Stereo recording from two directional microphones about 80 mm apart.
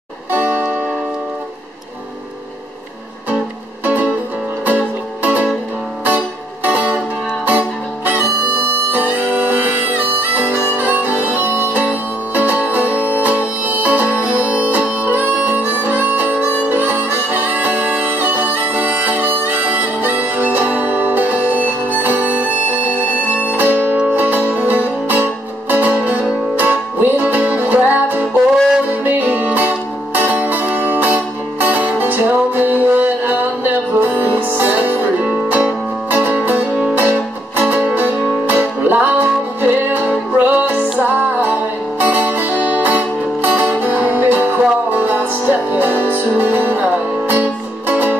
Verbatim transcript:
Step into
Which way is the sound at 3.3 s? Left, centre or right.
Centre.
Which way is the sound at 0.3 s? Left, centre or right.
Right.